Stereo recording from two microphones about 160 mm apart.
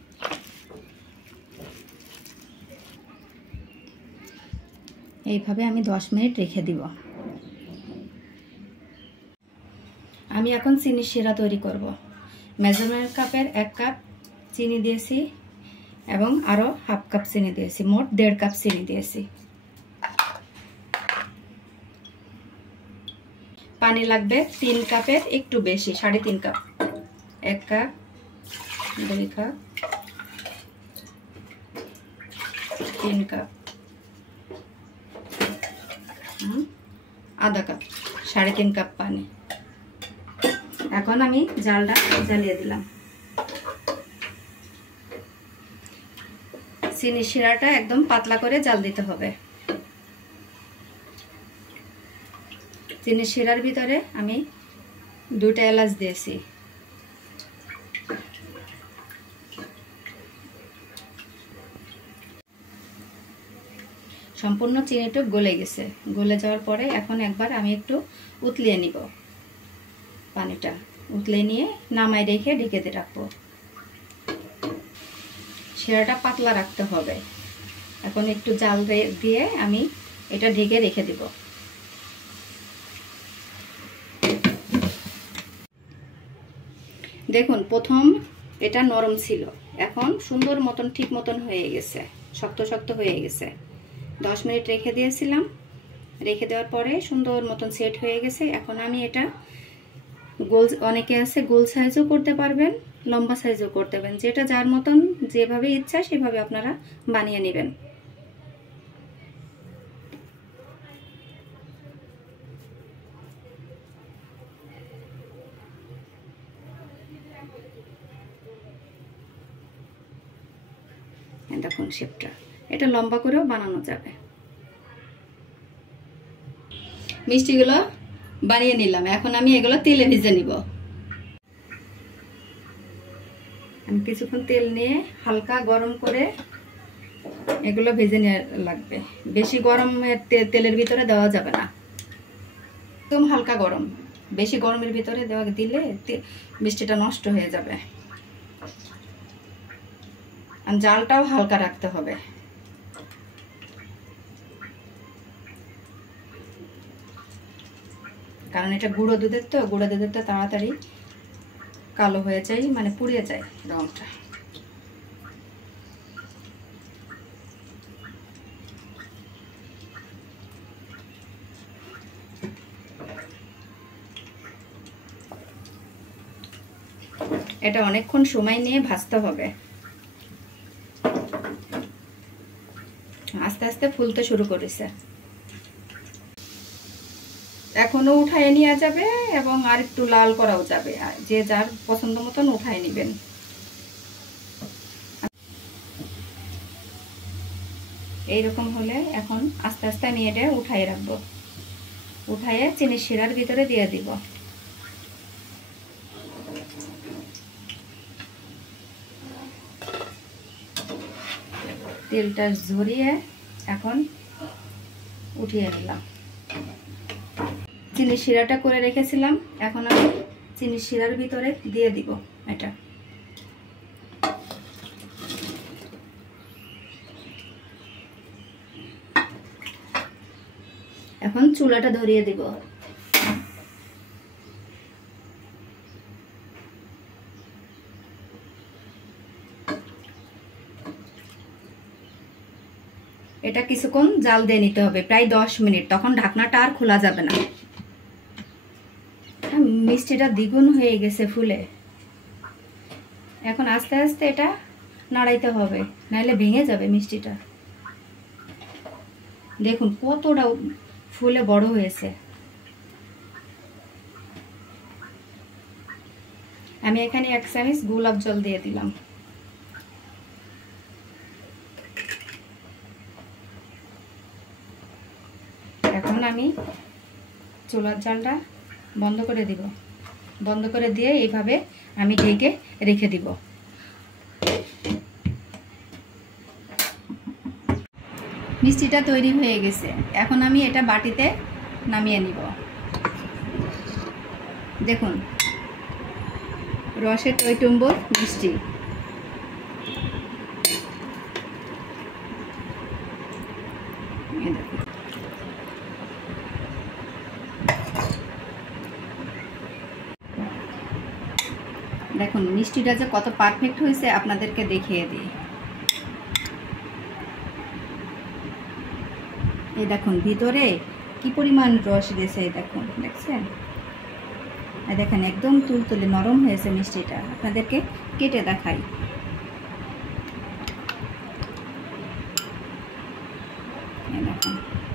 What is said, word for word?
এইভাবে আমি দশ মিনিট রেখে দিব। আমি এখন চিনি শিরা তৈরি করব। মেজারমেন্ট কাপের এক কাপ চিনি দিয়েছি এবং আরও হাফ কাপ চিনি দিয়েছি, মোট দেড় কাপ চিনি দিয়েছি। পানি লাগবে তিন কাপের একটু বেশি, সাড়ে তিন কাপ। এক কাপ, দুই কাপ, তিন কাপ, আধা কাপ, সাড়ে তিন কাপ পানি। এখন আমি জালটা জ্বালিয়ে দিলাম। চিনি শিরাটা একদম পাতলা করে জাল দিতে হবে। চিনি শিরার ভিতরে আমি দুটা এলাচ দিয়েছি, সম্পূর্ণ চিনিটা গলে গেছে। গলে যাওয়ার পরে এখন একবার আমি একটু উতলিয়ে নিব। পানিটা উতলিয়ে নিয়ে নামাই রেখে ঢেকে দিয়ে রাখবো। শিরাটা পাতলা রাখতে হবে। এখন একটু জাল দিয়ে আমি এটা ঢেকে রেখে দিব। দেখুন প্রথম এটা নরম ছিল, এখন সুন্দর মতন ঠিক মতন হয়ে গেছে, শক্ত শক্ত হয়ে গেছে। দশ মিনিট রেখে দিয়েছিলাম, রেখে দেওয়ার পরে সুন্দর মতন সেট হয়ে গেছে। এখন আমি এটা গোল, অনেকে আছে গোল সাইজও করতে পারবেন, লম্বা সাইজও করতে পারবেন, যেটা যার মতন যেভাবে ইচ্ছা সেভাবে আপনারা বানিয়ে নেবেন। দেখুন শেপটা, এটা লম্বা করেও বানানো যাবে। মিষ্টিগুলো বানিয়ে নিলাম, এখন আমি এগুলো তেলে ভেজে নিব। আমি কিছুক্ষণ তেল নিয়ে হালকা গরম করে এগুলো ভেজে নেওয়া লাগবে। বেশি গরম তেলের ভিতরে দেওয়া যাবে না, একদম হালকা গরম। বেশি গরমের ভিতরে দেওয়া দিলে মিষ্টিটা নষ্ট হয়ে যাবে। আর জালটাও হালকা রাখতে হবে। কারণ এটা গুঁড়ো দুধের তো, গুঁড়ো দুধের তো তাড়াতাড়ি কালো হয়ে যায়, মানে পুড়িয়ে যায় রংটা। এটা অনেকক্ষণ সময় নিয়ে ভাজতে হবে। আস্তে আস্তে ফুলতে শুরু করেছে। এখনো উঠায় নেওয়া যাবে এবং আর একটু লাল করাও যাবে, যে যার পছন্দ মতন উঠায় নেবেন। এইরকম হলে এখন আস্তে আস্তে আমি এটা উঠাই রাখবো। উঠাইয়ে চিনি শিরার ভিতরে দিয়ে দিব। তেলটা ঝরিয়ে এখন উঠিয়ে নিলাম। চিনি শিরাটা করে রেখেছিলাম, এখন আমি চিনি শিরার ভিতরে দিয়ে দিব এটা। এখন চুলাটা ধরিয়ে দিব। এটা কিছুক্ষণ জাল দিয়ে নিতে হবে, প্রায় দশ মিনিট, তখন ঢাকনাটা আর খোলা যাবে না। মিষ্টিটা দ্বিগুণ হয়ে গেছে ফুলে। এখন আস্তে আস্তে এটা নাড়াইতে হবে, নাহলে ভেঙে যাবে মিষ্টিটা। দেখুন কতটা ফুলে বড় হয়েছে। আমি এখানে এক চামচ গোলাপ জল দিয়ে দিলাম। এখন আমি চুলার জালটা বন্ধ করে দিব। বন্ধ করে দিয়ে এইভাবে আমি ঢেকে রেখে দিব। মিষ্টিটা তৈরি হয়ে গেছে। এখন আমি এটা বাটিতে নামিয়ে নিব। দেখুন রসের টইটুম্বর মিষ্টি। দেখুন মিষ্টিটা যে কত পারফেক্ট হয়েছে আপনাদেরকে দেখিয়ে দিই। এই দেখুন ভিতরে কি পরিমাণ রস গেছে, দেখুন দেখছেন। আর দেখেন একদম তুলতুলে নরম হয়েছে মিষ্টিটা। আপনাদেরকে কেটে দেখাই। দেখুন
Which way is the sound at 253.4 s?
75° left (ahead or behind).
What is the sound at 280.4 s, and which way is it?
Speech, 75° left (ahead or behind).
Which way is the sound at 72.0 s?
90° left.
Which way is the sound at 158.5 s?
85° left.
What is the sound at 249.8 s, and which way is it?
Speech, 90° left.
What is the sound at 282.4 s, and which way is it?
A woman's voice, 90° left.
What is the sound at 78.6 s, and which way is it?
A woman's voice, 90° left.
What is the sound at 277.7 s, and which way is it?
A woman's voice, 80° left.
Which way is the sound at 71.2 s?
90° left.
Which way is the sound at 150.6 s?
90° left.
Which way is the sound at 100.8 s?
90° left.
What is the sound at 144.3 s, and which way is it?
Speech, 90° left.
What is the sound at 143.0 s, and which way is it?
A woman's voice, 90° left.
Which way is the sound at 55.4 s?
90° left.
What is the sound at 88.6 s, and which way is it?
Speech, 75° left (ahead or behind).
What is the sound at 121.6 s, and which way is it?
Speech, 90° left.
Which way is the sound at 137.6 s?
90° left.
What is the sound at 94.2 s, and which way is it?
Speech, 70° left (ahead or behind).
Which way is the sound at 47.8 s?
90° left.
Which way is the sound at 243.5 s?
90° left.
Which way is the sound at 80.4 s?
90° left.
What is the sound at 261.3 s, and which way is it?
Speech, 90° left.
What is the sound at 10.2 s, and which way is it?
Speech, 90° left.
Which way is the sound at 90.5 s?
65° left (ahead or behind).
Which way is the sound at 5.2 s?
35° right (ahead or behind).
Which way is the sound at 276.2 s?
75° left (ahead or behind).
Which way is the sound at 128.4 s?
80° left.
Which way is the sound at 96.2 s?
75° left (ahead or behind).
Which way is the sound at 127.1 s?
90° left.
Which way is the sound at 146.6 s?
90° left.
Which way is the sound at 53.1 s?
90° left.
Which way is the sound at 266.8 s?
90° left.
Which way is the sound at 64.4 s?
90° left.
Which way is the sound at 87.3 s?
90° left.